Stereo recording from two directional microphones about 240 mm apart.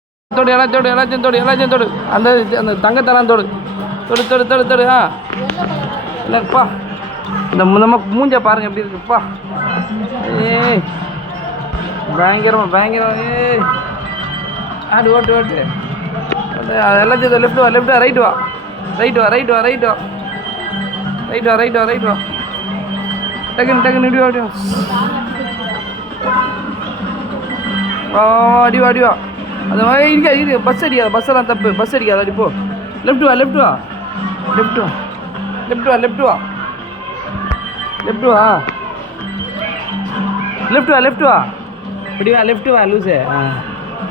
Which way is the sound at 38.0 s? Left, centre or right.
Centre.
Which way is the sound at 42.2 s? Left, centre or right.
Left.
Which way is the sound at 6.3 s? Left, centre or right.
Centre.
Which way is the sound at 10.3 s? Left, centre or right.
Centre.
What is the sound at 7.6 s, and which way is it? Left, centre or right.
A man's voice, centre.